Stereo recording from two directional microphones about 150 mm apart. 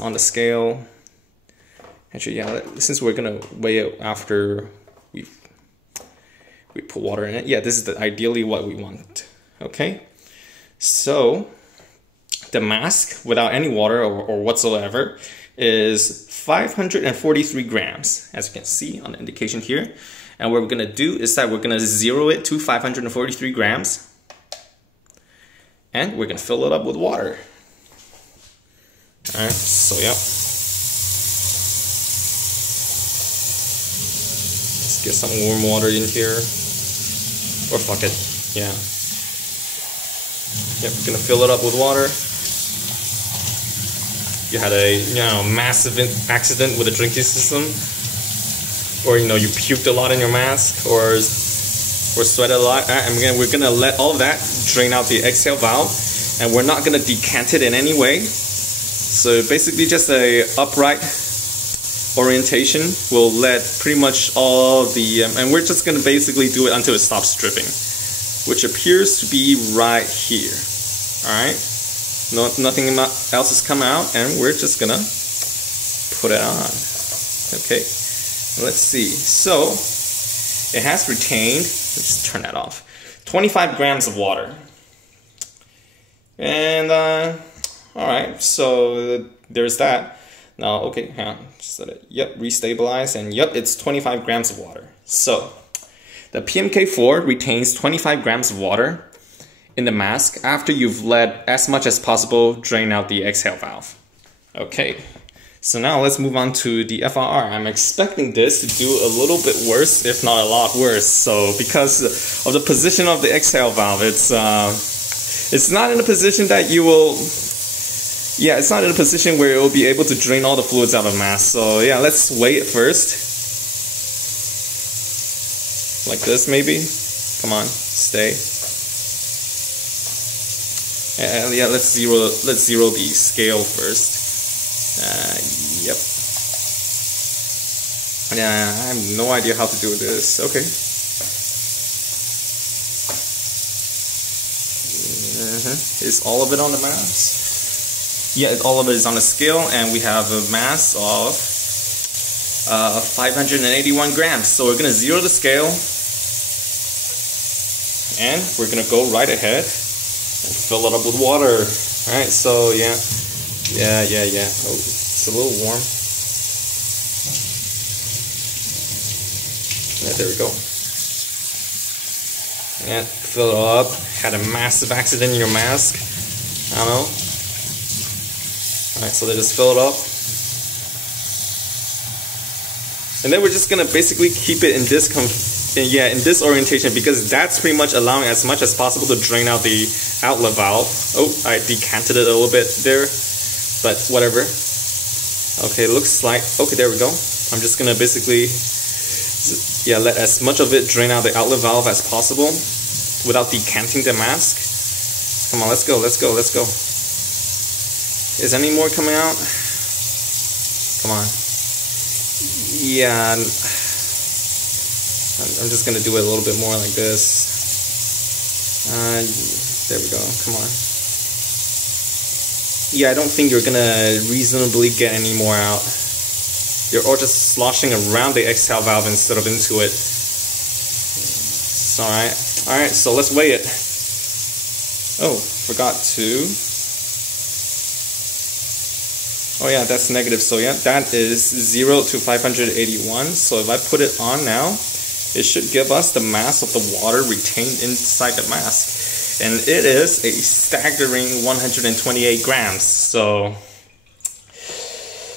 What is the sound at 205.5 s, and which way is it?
Speech, centre (ahead or behind).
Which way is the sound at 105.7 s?
15° right (ahead or behind).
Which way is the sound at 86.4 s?
Centre (ahead or behind).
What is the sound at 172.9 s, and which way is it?
Speech, 5° right (ahead or behind).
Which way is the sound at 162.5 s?
20° right (ahead or behind).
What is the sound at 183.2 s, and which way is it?
Speech, 5° right (ahead or behind).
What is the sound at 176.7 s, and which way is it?
Frying, 10° right (ahead or behind).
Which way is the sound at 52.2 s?
Centre (ahead or behind).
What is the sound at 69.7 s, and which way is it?
Speech, 5° right (ahead or behind).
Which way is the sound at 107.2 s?
20° right (ahead or behind).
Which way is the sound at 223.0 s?
Centre (ahead or behind).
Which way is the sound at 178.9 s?
5° right (ahead or behind).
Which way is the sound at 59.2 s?
5° right (ahead or behind).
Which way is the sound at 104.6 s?
5° left (ahead or behind).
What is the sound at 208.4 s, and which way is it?
Speech, 5° right (ahead or behind).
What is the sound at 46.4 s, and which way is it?
Speech, centre (ahead or behind).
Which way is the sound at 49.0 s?
Centre (ahead or behind).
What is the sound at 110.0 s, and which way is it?
Speech, centre (ahead or behind).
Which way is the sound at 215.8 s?
Centre (ahead or behind).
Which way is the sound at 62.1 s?
5° right (ahead or behind).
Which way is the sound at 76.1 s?
5° right (ahead or behind).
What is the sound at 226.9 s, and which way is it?
Speech, 5° left (ahead or behind).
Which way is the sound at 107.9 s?
40° right (ahead or behind).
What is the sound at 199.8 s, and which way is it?
Speech, 10° right (ahead or behind).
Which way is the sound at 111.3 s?
15° right (ahead or behind).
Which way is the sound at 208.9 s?
5° right (ahead or behind).